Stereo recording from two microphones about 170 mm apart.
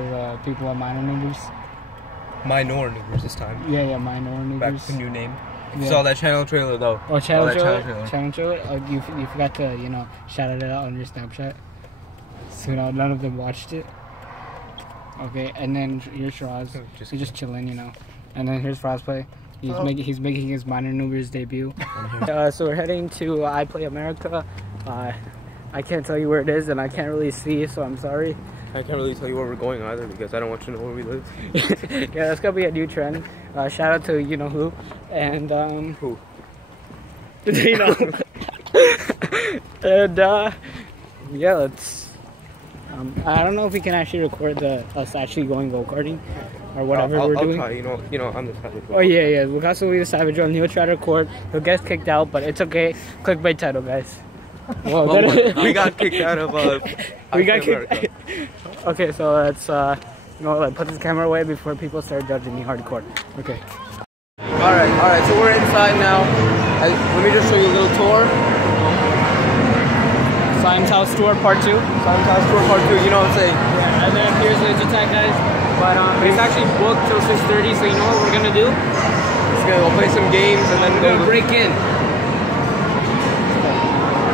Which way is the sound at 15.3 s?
50° right (ahead or behind).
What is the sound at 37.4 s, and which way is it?
A man's voice, 60° right (ahead or behind).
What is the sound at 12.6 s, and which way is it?
Speech, 50° right (ahead or behind).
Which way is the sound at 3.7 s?
45° left (ahead or behind).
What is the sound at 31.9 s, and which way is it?
Speech, 10° right (ahead or behind).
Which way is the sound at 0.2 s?
40° left (ahead or behind).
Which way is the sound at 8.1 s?
55° right (ahead or behind).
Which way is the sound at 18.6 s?
15° left (ahead or behind).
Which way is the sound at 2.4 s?
65° left (ahead or behind).